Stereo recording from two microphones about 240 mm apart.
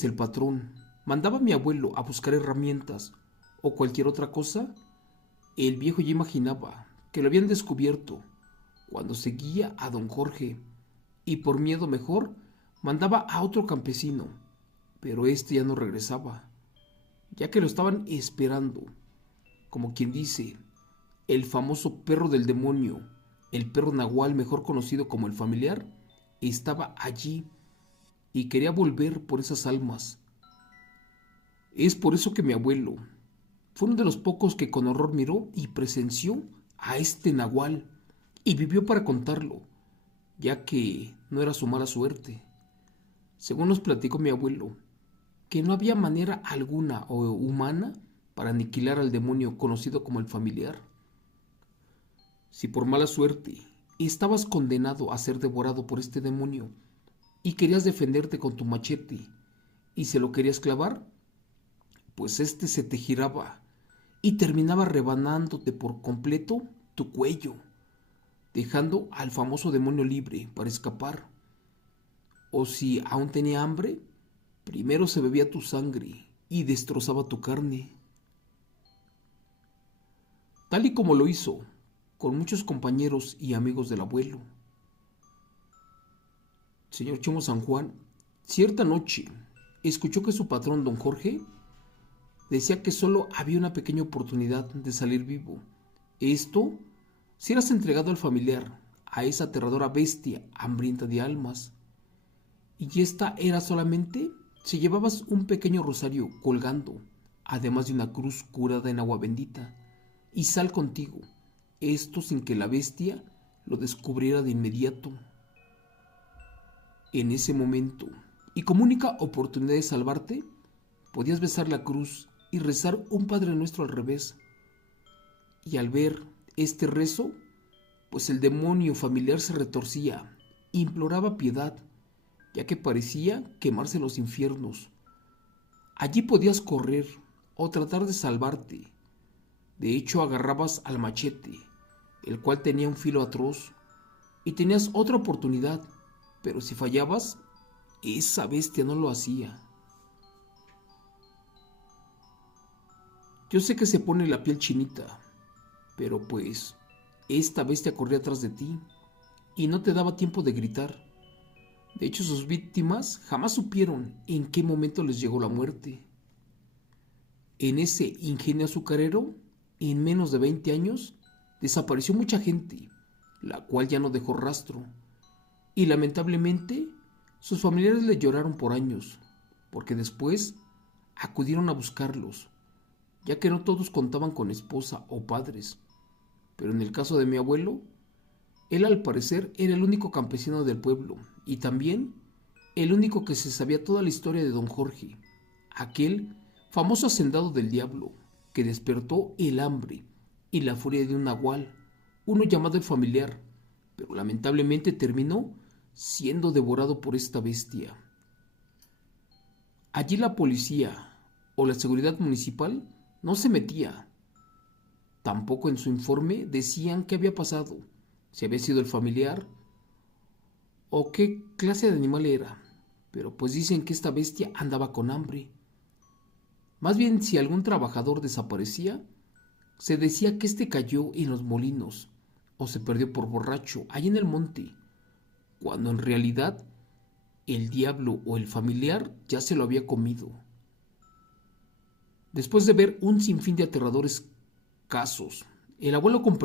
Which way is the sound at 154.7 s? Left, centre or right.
Left.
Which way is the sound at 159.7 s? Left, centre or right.
Left.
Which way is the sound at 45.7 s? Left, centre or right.
Left.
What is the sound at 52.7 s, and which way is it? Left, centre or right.
Speech, left.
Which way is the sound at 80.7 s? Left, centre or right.
Left.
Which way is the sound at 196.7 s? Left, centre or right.
Left.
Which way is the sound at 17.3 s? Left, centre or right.
Left.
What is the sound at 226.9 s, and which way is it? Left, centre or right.
Speech, left.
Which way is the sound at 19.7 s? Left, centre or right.
Left.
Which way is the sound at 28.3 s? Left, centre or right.
Left.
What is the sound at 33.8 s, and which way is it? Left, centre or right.
A man's voice, left.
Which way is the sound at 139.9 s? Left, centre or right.
Left.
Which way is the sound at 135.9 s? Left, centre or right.
Left.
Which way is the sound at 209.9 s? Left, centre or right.
Left.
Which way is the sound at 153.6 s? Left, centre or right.
Left.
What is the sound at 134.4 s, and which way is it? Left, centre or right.
Speech, left.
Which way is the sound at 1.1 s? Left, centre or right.
Left.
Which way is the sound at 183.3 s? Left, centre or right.
Left.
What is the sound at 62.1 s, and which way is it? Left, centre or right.
Speech, left.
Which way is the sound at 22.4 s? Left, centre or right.
Left.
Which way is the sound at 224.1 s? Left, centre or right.
Left.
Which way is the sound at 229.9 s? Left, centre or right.
Left.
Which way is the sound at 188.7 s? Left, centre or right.
Left.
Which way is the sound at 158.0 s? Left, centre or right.
Left.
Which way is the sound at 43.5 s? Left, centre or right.
Left.